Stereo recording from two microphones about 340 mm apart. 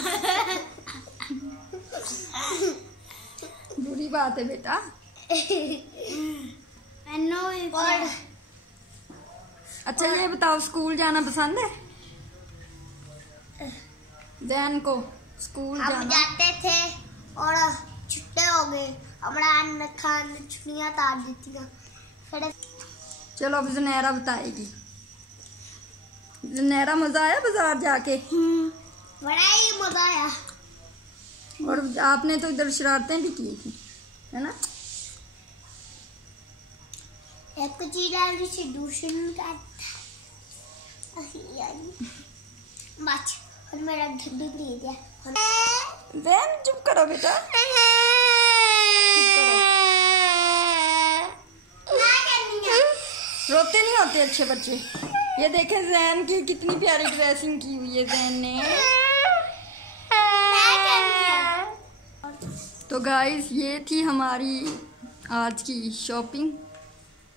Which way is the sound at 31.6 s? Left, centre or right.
Centre.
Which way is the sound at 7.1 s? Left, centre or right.
Centre.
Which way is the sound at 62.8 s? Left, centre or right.
Centre.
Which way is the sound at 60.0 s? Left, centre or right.
Centre.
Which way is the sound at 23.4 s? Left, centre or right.
Centre.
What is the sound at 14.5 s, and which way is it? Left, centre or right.
A woman's voice, centre.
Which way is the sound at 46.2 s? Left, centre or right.
Centre.